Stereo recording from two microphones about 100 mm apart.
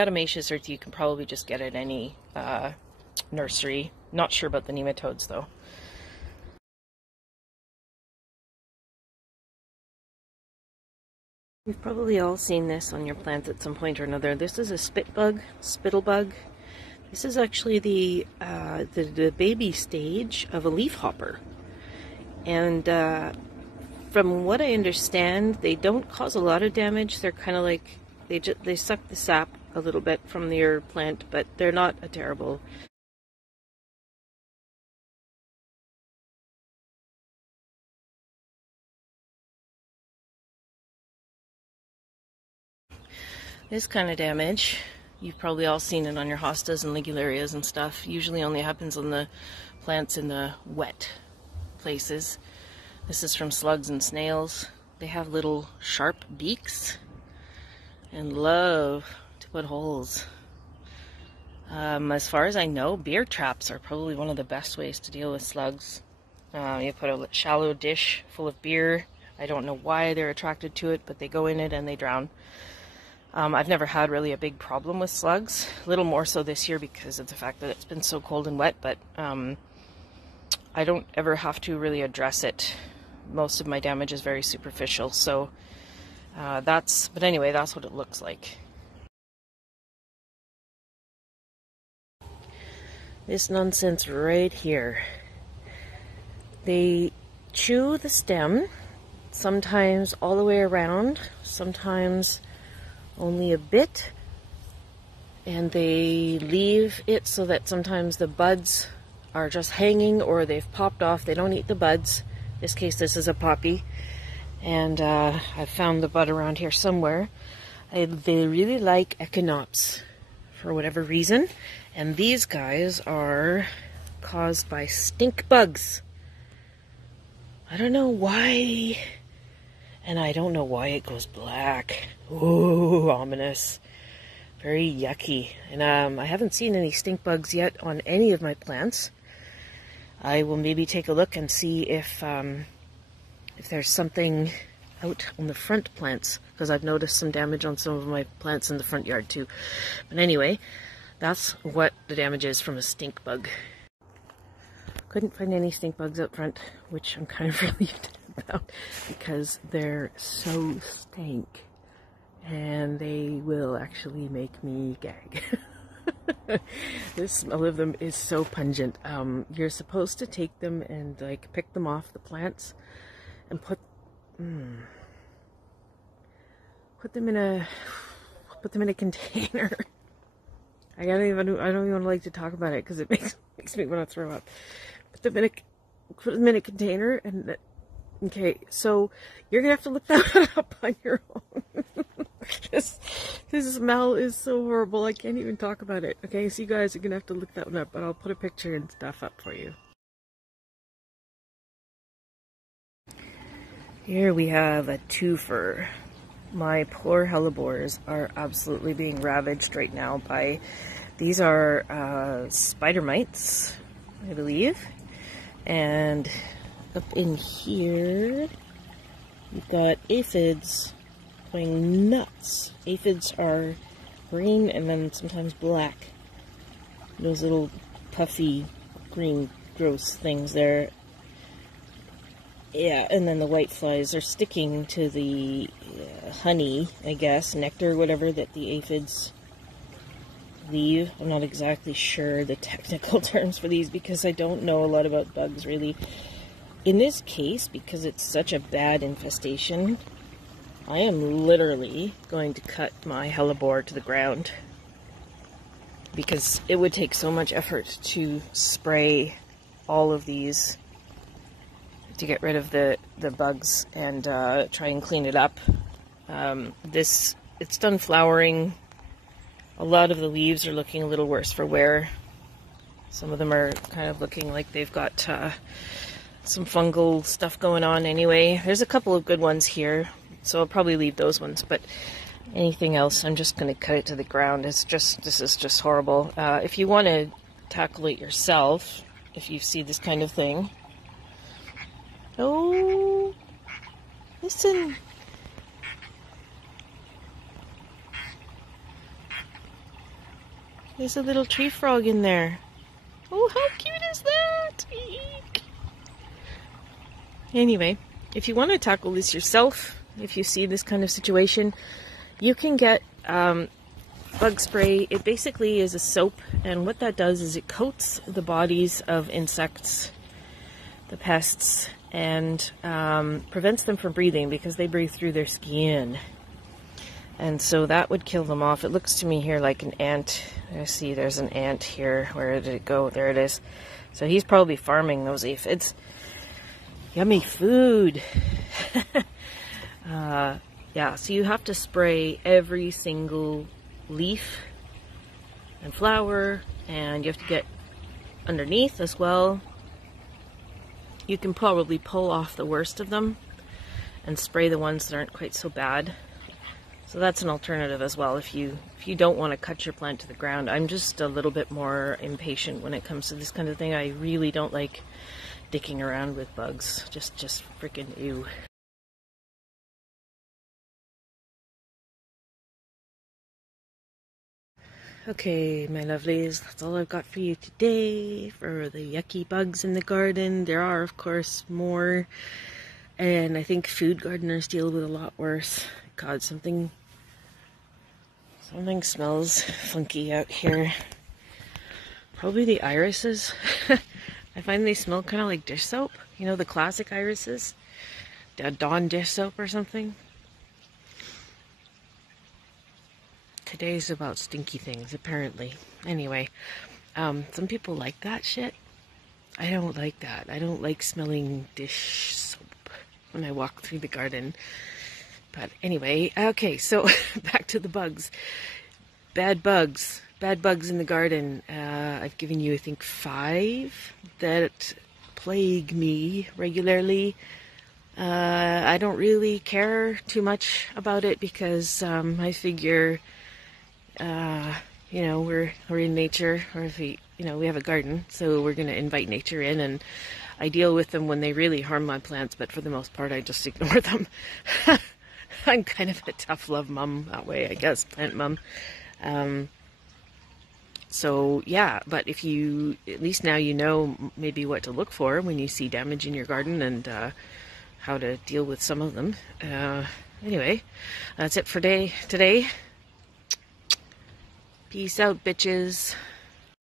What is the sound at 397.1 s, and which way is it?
Speech, centre (ahead or behind).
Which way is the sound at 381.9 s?
5° right (ahead or behind).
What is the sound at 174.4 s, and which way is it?
Speech, 15° left (ahead or behind).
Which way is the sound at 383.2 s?
5° left (ahead or behind).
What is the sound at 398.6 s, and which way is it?
Speech, 5° left (ahead or behind).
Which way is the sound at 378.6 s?
Centre (ahead or behind).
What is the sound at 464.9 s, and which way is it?
Speech, 20° left (ahead or behind).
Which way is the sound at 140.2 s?
20° left (ahead or behind).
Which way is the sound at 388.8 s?
5° left (ahead or behind).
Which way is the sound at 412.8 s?
10° left (ahead or behind).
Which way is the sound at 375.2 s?
15° left (ahead or behind).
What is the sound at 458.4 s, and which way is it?
Speech, 20° left (ahead or behind).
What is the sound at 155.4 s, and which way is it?
Speech, 20° left (ahead or behind).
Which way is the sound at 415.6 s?
20° left (ahead or behind).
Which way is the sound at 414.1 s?
10° left (ahead or behind).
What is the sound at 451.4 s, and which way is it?
Speech, 10° left (ahead or behind).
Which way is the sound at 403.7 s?
20° left (ahead or behind).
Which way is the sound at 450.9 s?
20° left (ahead or behind).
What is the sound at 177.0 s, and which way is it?
Speech, 5° left (ahead or behind).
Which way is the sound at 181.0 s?
5° left (ahead or behind).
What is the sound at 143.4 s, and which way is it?
Speech, 30° left (ahead or behind).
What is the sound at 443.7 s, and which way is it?
Speech, 25° left (ahead or behind).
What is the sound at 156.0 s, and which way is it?
Speech, 5° left (ahead or behind).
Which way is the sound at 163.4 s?
10° left (ahead or behind).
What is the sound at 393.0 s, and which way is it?
Speech, centre (ahead or behind).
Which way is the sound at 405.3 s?
10° left (ahead or behind).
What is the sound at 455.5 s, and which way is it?
Speech, 20° left (ahead or behind).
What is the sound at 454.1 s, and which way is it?
Speech, centre (ahead or behind).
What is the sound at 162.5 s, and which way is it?
Speech, 10° left (ahead or behind).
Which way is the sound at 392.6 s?
10° right (ahead or behind).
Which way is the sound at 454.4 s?
15° left (ahead or behind).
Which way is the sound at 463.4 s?
25° left (ahead or behind).